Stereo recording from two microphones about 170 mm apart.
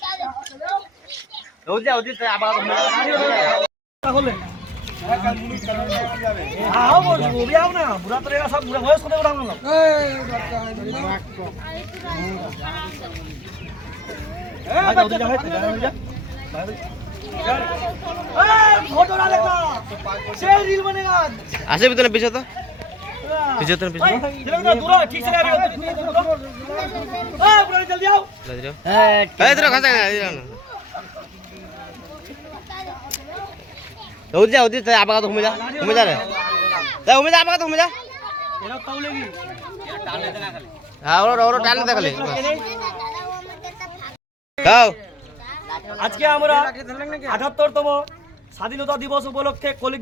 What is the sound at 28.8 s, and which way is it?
Speech, 90° right.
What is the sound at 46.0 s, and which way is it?
A man's voice, 15° right (ahead or behind).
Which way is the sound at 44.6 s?
Centre (ahead or behind).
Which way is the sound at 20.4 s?
5° right (ahead or behind).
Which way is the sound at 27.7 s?
70° right (ahead or behind).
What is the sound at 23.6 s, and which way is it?
A man's voice, 10° right (ahead or behind).